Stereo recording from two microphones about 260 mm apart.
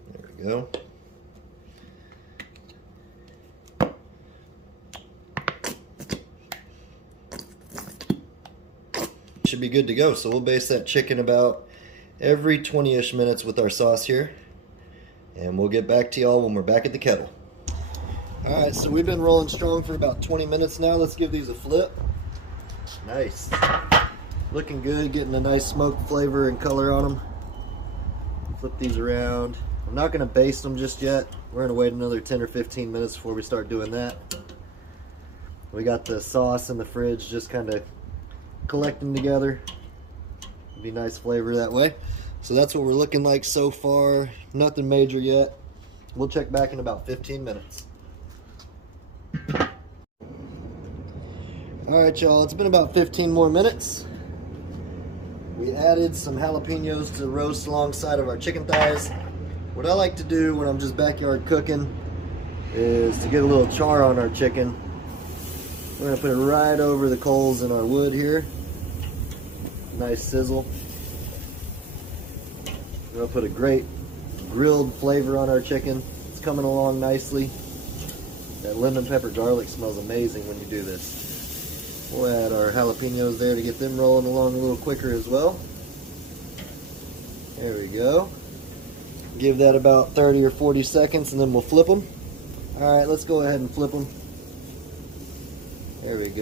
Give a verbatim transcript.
There we go. Should be good to go. So we'll baste that chicken about every twenty-ish minutes with our sauce here, and we'll get back to y'all when we're back at the kettle. All right, so we've been rolling strong for about twenty minutes now. Let's give these a flip. Nice, looking good, getting a nice smoked flavor and color on them. Flip these around. I'm not going to baste them just yet. We're going to wait another ten or fifteen minutes before we start doing that. We got the sauce in the fridge just kind of collecting together. It'd be nice flavor that way. So that's what we're looking like so far. Nothing major yet. We'll check back in about fifteen minutes. Alright y'all, it's been about fifteen more minutes. We added some jalapenos to roast alongside of our chicken thighs. What I like to do when I'm just backyard cooking is to get a little char on our chicken. We're going to put it right over the coals in our wood here. Nice sizzle. We're going to put a great grilled flavor on our chicken. It's coming along nicely. That lemon pepper garlic smells amazing when you do this. We'll add our jalapenos there to get them rolling along a little quicker as well. There we go. Give that about thirty or forty seconds and then we'll flip them. Alright, let's go ahead and flip them. There we go.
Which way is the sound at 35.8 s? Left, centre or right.
Centre.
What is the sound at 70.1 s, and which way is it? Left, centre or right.
Speech, centre.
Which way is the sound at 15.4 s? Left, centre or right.
Right.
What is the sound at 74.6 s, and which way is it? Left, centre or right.
Speech, centre.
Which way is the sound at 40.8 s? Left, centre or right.
Centre.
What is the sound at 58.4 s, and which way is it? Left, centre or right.
Speech, centre.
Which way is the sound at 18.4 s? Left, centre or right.
Right.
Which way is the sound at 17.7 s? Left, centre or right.
Right.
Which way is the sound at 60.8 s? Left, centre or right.
Centre.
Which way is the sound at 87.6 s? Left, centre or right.
Centre.